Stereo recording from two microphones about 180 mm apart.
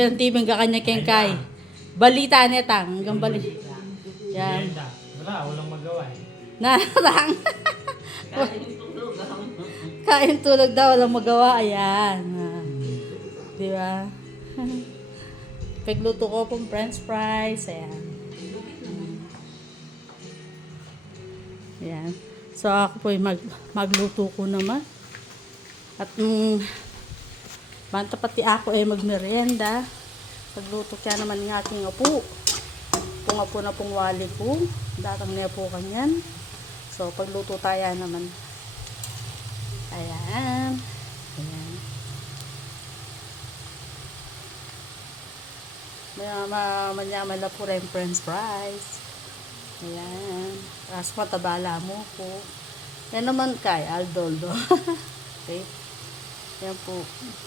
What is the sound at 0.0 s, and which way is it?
A woman's voice, 5° right (ahead or behind).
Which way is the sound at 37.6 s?
15° left (ahead or behind).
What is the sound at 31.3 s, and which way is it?
Speech, 15° left (ahead or behind).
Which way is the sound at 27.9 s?
5° left (ahead or behind).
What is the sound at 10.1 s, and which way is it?
A woman's voice, 5° right (ahead or behind).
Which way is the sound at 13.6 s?
15° right (ahead or behind).